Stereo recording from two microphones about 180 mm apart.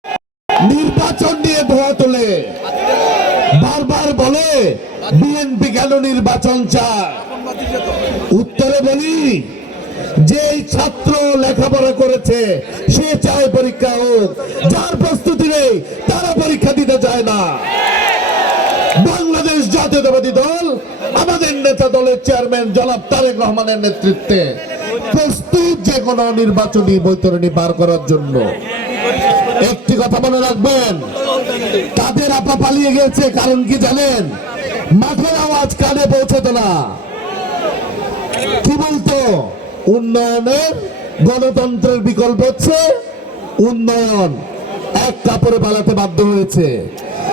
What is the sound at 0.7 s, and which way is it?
Speech, 40° right (ahead or behind).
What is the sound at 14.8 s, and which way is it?
Speech, 40° right (ahead or behind).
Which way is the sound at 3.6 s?
40° right (ahead or behind).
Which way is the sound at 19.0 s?
45° right (ahead or behind).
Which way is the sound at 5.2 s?
40° right (ahead or behind).